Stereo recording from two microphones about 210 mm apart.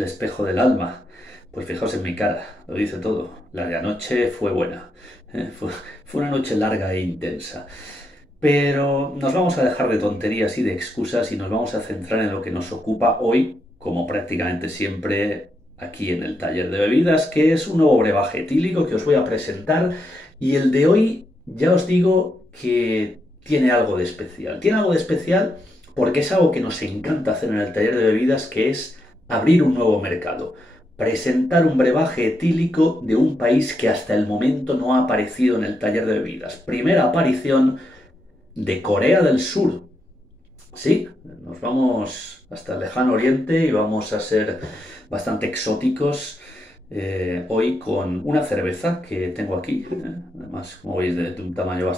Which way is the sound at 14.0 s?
10° left (ahead or behind).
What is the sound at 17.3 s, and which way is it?
Speech, 5° left (ahead or behind).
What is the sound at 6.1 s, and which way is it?
Speech, 10° left (ahead or behind).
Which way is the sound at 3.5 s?
5° left (ahead or behind).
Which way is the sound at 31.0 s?
Centre (ahead or behind).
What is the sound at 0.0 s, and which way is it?
Speech, 10° left (ahead or behind).